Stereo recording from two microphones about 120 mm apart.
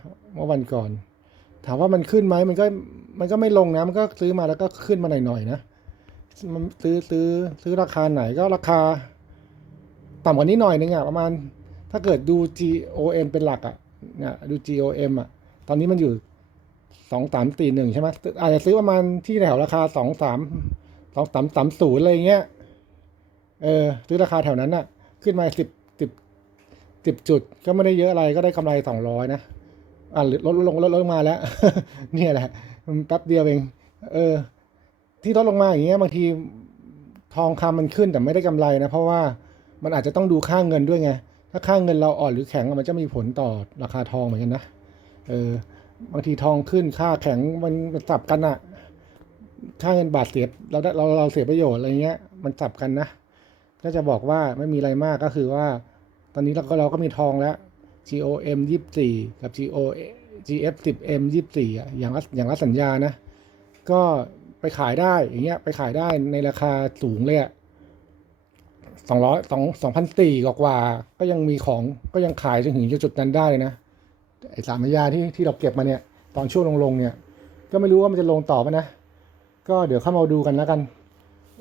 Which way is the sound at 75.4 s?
20° right (ahead or behind).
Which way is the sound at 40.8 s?
40° right (ahead or behind).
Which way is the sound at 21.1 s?
45° right (ahead or behind).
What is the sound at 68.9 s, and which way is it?
Speech, 40° right (ahead or behind).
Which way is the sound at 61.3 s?
40° right (ahead or behind).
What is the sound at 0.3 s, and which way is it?
Speech, 35° right (ahead or behind).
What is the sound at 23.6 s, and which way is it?
A man's voice, 45° right (ahead or behind).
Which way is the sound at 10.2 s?
40° right (ahead or behind).